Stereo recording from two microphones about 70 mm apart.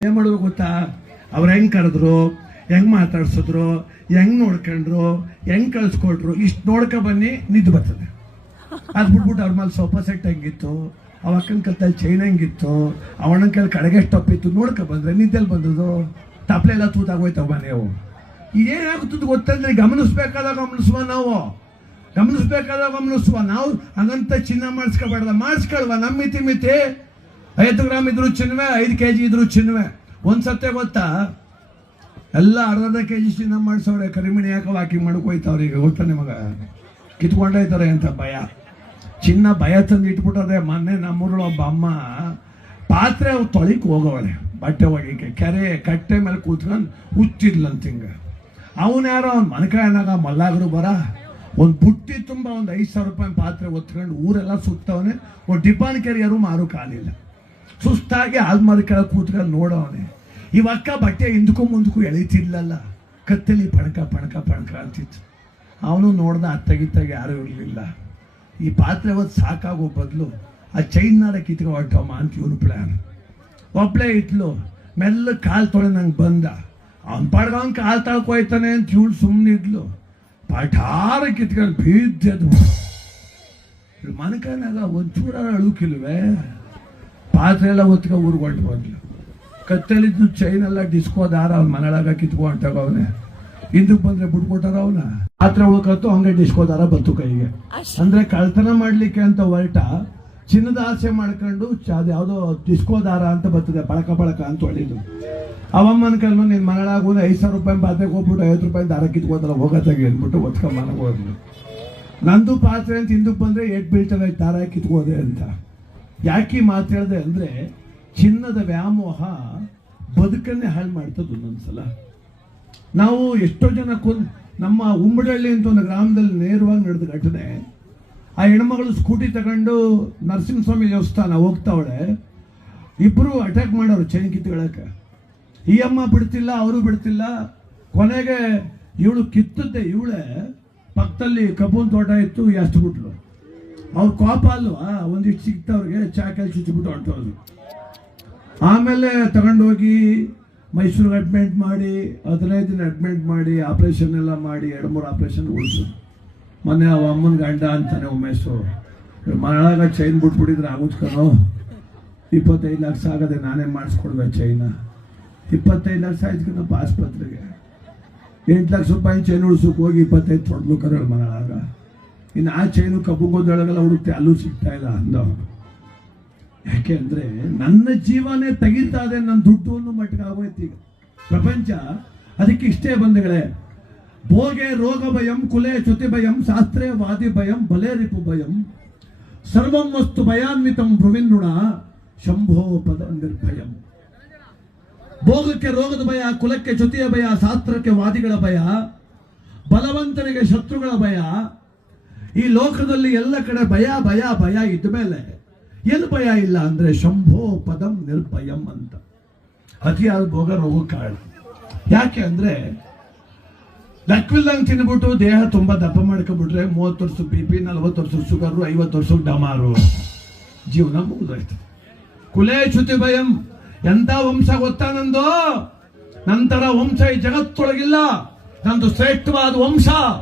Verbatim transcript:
ಏನ್ ಮಾಡೋದು ಗೊತ್ತಾ, ಅವ್ರು ಹೆಂಗ್ ಕರೆದ್ರು, ಹೆಂಗ್ ಮಾತಾಡ್ಸಿದ್ರು, ಹೆಂಗ್ ನೋಡ್ಕೊಂಡ್ರು, ಹೆಂಗ್ ಕಳ್ಸ್ಕೊಟ್ರು, ಇಷ್ಟು ನೋಡ್ಕೊ ಬನ್ನಿ ನಿದ್ದು ಬರ್ತದೆ. ಅದು ಬಿಟ್ಬಿಟ್ಟು ಅವ್ರ ಮೇಲೆ ಸೋಫಾ ಸೆಟ್ ಹೆಂಗಿತ್ತು, ಅವ ಅಕ್ಕನ ಕತ್ತಲ್ಲಿ ಚೈನ್ ಹೆಂಗಿತ್ತು, ಅವನ ಕೈಲಿ ಕಡೆಗೆ ತಪ್ಪಿತ್ತು ನೋಡ್ಕೊ ಬಂದ್ರೆ ನಿದ್ದೆಲ್ಲಿ ಬಂದದು, ತಪ್ಪಲೆ ಎಲ್ಲ ತೂತಾಗೋಯ್ತವ ಮನೆಯವು. ಇದೇನಾಗುತ್ತದೆ ಗೊತ್ತಂದ್ರೆ ಗಮನಿಸ್ಬೇಕಾದಾಗ ಗಮನಿಸುವ ನಾವು ಗಮನಿಸ್ಬೇಕಾದಾಗ ಗಮನಿಸುವ ನಾವು ಹಂಗಂತ ಚಿನ್ನ ಮಾಡಿಸ್ಕೊಬೇಡ, ಮಾಡಿಸ್ಕೊಳ್ವ. ನಮ್ಮ ಮಿತಿ ಮಿತಿ ಐದು ಗ್ರಾಮ್ ಇದ್ರು ಚಿನ್ನವೆ, ಐದು ಕೆ ಜಿ ಇದ್ರು ಚಿನ್ನವೆ. ಒಂದ್ಸತ್ತೆ ಗೊತ್ತಾ, ಎಲ್ಲ ಅರ್ಧ ಕೆ ಜಿ ಚಿನ್ನ ಮಾಡಿಸವ್ರೆ, ಕರಿಮಿಣಿ ಯಾಕೆ ವಾಕಿಂಗ್ ಮಾಡಕ್ ಹೋಯ್ತವ್ರೆ. ಈಗ ಗೊತ್ತಾ ನಿಮಗ, ಕಿತ್ಕೊಂಡೋಯ್ತಾರೆ ಅಂತ ಭಯ, ಚಿನ್ನ ಭಯ ತಂದು ಇಟ್ಬಿಟ್ಟದೆ. ಮೊನ್ನೆ ನಮ್ಮೂರಲ್ಲಿ ಒಬ್ಬ ಅಮ್ಮ ಪಾತ್ರೆ ಅವು ತೊಳಿಕ್ ಹೋಗವಳೆ, ಬಟ್ಟೆ ಒಗಿಕೆ ಕೆರೆ ಕಟ್ಟೆ ಮೇಲೆ ಕೂತ್ಕೊಂಡು ಹುಚ್ಚಿದ್ಲಂತ. ಹಿಂಗ ಅವನು ಯಾರೋ ಅವ್ನ ಮನಕಾಯನಾಗ ಮಲ್ಲಾಗರು ಬರ ಒಂದು ಬುಟ್ಟಿ ತುಂಬ ಒಂದು ಐದು ಸಾವಿರ ರೂಪಾಯಿ ಪಾತ್ರೆ ಒತ್ಕೊಂಡು ಊರೆಲ್ಲ ಸುತ್ತವನೆ. ಒಂದು ಡಿಪಾನ್ ಕೆರಿಯರು ಮಾರು ಕಾಲಿಲ್ಲ, ಸುಸ್ತಾಗಿ ಆಲ್ಮಾರಿ ಕೆಳಗೆ ಕೂತ್ಕೊಂಡು ನೋಡವನೆ. ಇವಕ್ಕ ಬಟ್ಟೆ ಹಿಂದಕ್ಕೂ ಮುಂದಕ್ಕೂ ಎಳಿತಿರ್ಲಲ್ಲ, ಕತ್ತಲಿ ಪಣಕ ಪಣಕ ಪಣಕ ಅಂತಿತ್ತು. ಅವನು ನೋಡ್ದ ಅತ್ತಗಿತ್ತಾಗ ಯಾರೂ ಇರಲಿಲ್ಲ. ಈ ಪಾತ್ರೆ ಹೊತ್ತು ಸಾಕಾಗೋ ಬದಲು ಆ ಚೈನ್ನಾರ ಕಿತ್ಕೊ ಹೊಟ್ಟಮ್ಮ ಅಂತ ಇವನು ಪ್ಲ್ಯಾನ್. ಒಬ್ಳೆ ಇಟ್ಲು, ಮೆಲ್ಲ ಕಾಲು ತೊಳೆ ನಂಗೆ ಬಂದ. ಅವ್ನ ಪಾಡ್ಗ ಅವ್ನು ಕಾಲು ತಾಳ್ಕೋಯ್ತಾನೆ ಅಂತ ಇವಳು ಸುಮ್ಮನೆ ಇದ್ಲು. ಪಠಾರ ಕಿತ್ಕೊಂಡು ಬೀದ್ದದು. ಮನಕನಾಗ ಒಂಚೂರ ಅಳುಕಿಲ್ವೇ, ಪಾತ್ರೆ ಎಲ್ಲ ಹೊತ್ಕ ಊರಿಗೆ ಹೊಂಟು ಬಂದ್ಲು. ಕತ್ತಲಿದ್ದು ಚೈನೆಲ್ಲ ಡಿಸ್ಕೋ ದಾರ ಅವ್ನ ಮನೆಯೊಳಗ ಕಿತ್ಕೊ ಹೊಂಟಾಗವನೆ. ಹಿಂದಕ್ಕೆ ಬಂದ್ರೆ ಬಿಟ್ಕೊಟ್ಟಾರ ಅವನ. ಪಾತ್ರೆ ಉಳ್ಕತ್ತು ಹಂಗೆ ಡಿಸ್ಕೋ ದಾರ ಬಂತು ಕೈಗೆ. ಅಂದ್ರೆ ಕಳ್ತನ ಮಾಡ್ಲಿಕ್ಕೆ ಅಂತ ಹೊರಟ ಚಿನ್ನದ ಆಸೆ ಮಾಡ್ಕೊಂಡು ಅದು ಯಾವುದೋ ಡಿಸ್ಕೋ ದಾರ ಅಂತ ಬರ್ತದೆ, ಬಳಕ ಬಳಕ ಅಂತ ಹೊಳಿದು. ಅವಮ್ಮನ ಕಲ್ಲು ನಿನ್ನ ಮನೆಯೊಳಗ ಒಂದು ಐದು ಸಾವಿರ ರೂಪಾಯಿ ಪಾತ್ರೆಗೆ ಹೋಗ್ಬಿಟ್ಟು ಐವತ್ತು ರೂಪಾಯಿ ದಾರ ಕಿತ್ಕೋತಾರ ಹೋಗತ್ತಾಗೆ ಹೇಳ್ಬಿಟ್ಟು ಒತ್ಕೊಂಡ್ ಮನೆಗೆ ಹೋದ್ಲು. ನಂದು ಪಾತ್ರೆ ಅಂತ ಹಿಂದಕ್ಕೆ ಬಂದ್ರೆ ಎಡ್ ಬೀಳ್ತವೆ ದಾರ ಕಿತ್ಕೋದೆ ಅಂತ. ಯಾಕೆ ಮಾತು ಹೇಳಿದೆ ಅಂದ್ರೆ, ಚಿನ್ನದ ವ್ಯಾಮೋಹ ಬದುಕನ್ನೇ ಹಾಳು ಮಾಡ್ತದೆ. ಒಂದೊಂದ್ಸಲ ನಾವು ಎಷ್ಟೋ ಜನ ಕೊಂದ್ ನಮ್ಮ ಉಂಬಡಳ್ಳಿ ಅಂತ ಒಂದು ಗ್ರಾಮದಲ್ಲಿ ನೇರವಾಗಿ ನಡೆದ ಘಟನೆ. ಆ ಹೆಣ್ಮಗಳು ಸ್ಕೂಟಿ ತಗೊಂಡು ನರಸಿಂಹಸ್ವಾಮಿ ದೇವಸ್ಥಾನ ಹೋಗ್ತಾವಳೆ. ಇಬ್ರು ಅಟ್ಯಾಕ್ ಮಾಡೋರು ಚೈನ್ ಕಿತ್ಕೊಳ್ಳಕ್ಕೆ. ಈ ಅಮ್ಮ ಬಿಡ್ತಿಲ್ಲ, ಅವರು ಬಿಡ್ತಿಲ್ಲ. ಕೊನೆಗೆ ಇವಳು ಕಿತ್ತದ್ದೆ ಇವಳೆ, ಪಕ್ಕದಲ್ಲಿ ಕಬ್ಬುನ್ ತೋಟ ಇತ್ತು, ಎಷ್ಟು ಬಿಟ್ಲು. ಅವ್ರ ಕೋಪ ಅಲ್ವಾ, ಒಂದಿಷ್ಟು ಸಿಕ್ತವ್ರಿಗೆ ಚಾಕಲ್ಲಿ ಚುಚ್ಚಿಬಿಟ್ಟು ಹೊಂಟೋದ್ರು. ಆಮೇಲೆ ತಗೊಂಡೋಗಿ ಮೈಸೂರಿಗೆ ಅಡ್ಮಿಟ್ ಮಾಡಿ ಹದಿನೈದು ದಿನ ಅಡ್ಮಿಟ್ ಮಾಡಿ ಆಪ್ರೇಷನ್ ಎಲ್ಲ ಮಾಡಿ ಎರಡು ಮೂರು ಆಪ್ರೇಷನ್ ಉಳಿಸು. ಮೊನ್ನೆ ಅವ ಅಮ್ಮನ ಗಂಡ ಅಂತಾನೆ ಉಮೇಶು, ಮನೆಯಾಗ ಚೈನ್ ಬಿಟ್ಬಿಟ್ಟಿದ್ರೆ ಆಗುತ್ಕನೋ, ಇಪ್ಪತ್ತೈದು ಲಕ್ಷ ಆಗದೆ ನಾನೇ ಮಾಡಿಸ್ಕೊಡ್ವೆ ಚೈನ. ಇಪ್ಪತ್ತೈದು ಲಕ್ಷ ಆಯ್ತು ಆಸ್ಪತ್ರೆಗೆ. ಎಂಟು ಲಕ್ಷ ರೂಪಾಯಿ ಚೈನ್ ಉಳಿಸೋಕೆ ಹೋಗಿ ಇಪ್ಪತ್ತೈದು ತೊಡ್ಲು ಕರೋಳು ಮನೆಯಾಗ. ಇನ್ನು ಆ ಚೈನು ಕಬ್ಬುಗೋದೊಳಗೆಲ್ಲ ಹುಡುಕ್ತೆ, ಅಲ್ಲೂ ಸಿಗ್ತಾ ಇಲ್ಲ ಅಂದವನು. ಯಾಕೆ ಅಂದರೆ ನನ್ನ ಜೀವನೇ ತೆಗಿತಾ ಇದೆ, ನನ್ನ ದುಡ್ಡು ಅನ್ನೋ ಮಟ್ಟಿಗೆ ಆಗೋಯ್ತು ಈಗ ಪ್ರಪಂಚ. ಅದಕ್ಕೆ ಇಷ್ಟೇ ಬಂಧುಗಳೇ, ಭೋಗೆ ರೋಗ ಭಯಂ ಕುಲೆ ಚ್ಯುತಿ ಭಯಂ ಶಾಸ್ತ್ರೇ ವಾದಿ ಭಯಂ ಬಲೆ ರಿಪು ಭಯಂ ಸರ್ವಂ ವಸ್ತು ಭಯಾನ್ವಿತಂ ಭ್ರುವಿನ್ನುಣ ಶಂಭೋ ಪದ ನಿರ್ಭಯಂ. ಭೋಗಕ್ಕೆ ರೋಗದ ಭಯ, ಕುಲಕ್ಕೆ ಚ್ಯುತಿಯ ಭಯ, ಶಾಸ್ತ್ರಕ್ಕೆ ವಾದಿಗಳ ಭಯ, ಬಲವಂತನಿಗೆ ಶತ್ರುಗಳ ಭಯ. ಈ ಲೋಕದಲ್ಲಿ ಎಲ್ಲ ಕಡೆ ಭಯ ಭಯ ಭಯ ಇದ್ದ ಮೇಲೆ ಏನು ಭಯ ಇಲ್ಲ ಅಂದ್ರೆ ಶಂಭೋ ಪದಂ ನಿರ್ಭಯಂ ಅಂತ. ಅತಿಯಾದ ಭೋಗ ರೋಗ ಕಾರಣ. ಯಾಕೆ ಅಂದ್ರೆ ಲೆಕ್ಕವಿಲ್ಲಂಗೆ ತಿನ್ಬಿಟ್ಟು ದೇಹ ತುಂಬಾ ದಪ್ಪ ಮಾಡ್ಕೊಬಿಟ್ರೆ ಮೂವತ್ತು ವರ್ಷ ಬಿ ಪಿ, ನಲ್ವತ್ತು ವರ್ಷ ಶುಗರು, ಐವತ್ತು ವರ್ಷ ಡಮಾರು, ಜೀವನ ಮುಗಿದೋಯ್ತು. ಕುಲೇ ಚ್ಯುತಿ ಭಯಂ. ಎಂತ ವಂಶ ಗೊತ್ತಾ ನಂದು? ನಂತರ ವಂಶ ಈ ಜಗತ್ತೊಳಗಿಲ್ಲ, ನಂದು ಶ್ರೇಷ್ಠವಾದ ವಂಶ.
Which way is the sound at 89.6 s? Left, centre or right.
Centre.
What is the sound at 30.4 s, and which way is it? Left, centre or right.
Speech, centre.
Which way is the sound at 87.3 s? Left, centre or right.
Right.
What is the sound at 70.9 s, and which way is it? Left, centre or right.
A man's voice, right.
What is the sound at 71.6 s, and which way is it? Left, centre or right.
A man's voice, right.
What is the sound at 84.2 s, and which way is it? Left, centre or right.
A man's voice, right.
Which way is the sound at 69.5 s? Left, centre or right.
Centre.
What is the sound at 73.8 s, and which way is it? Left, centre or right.
A man's voice, right.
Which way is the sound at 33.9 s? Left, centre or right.
Right.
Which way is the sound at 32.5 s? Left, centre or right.
Right.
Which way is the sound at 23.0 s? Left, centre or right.
Right.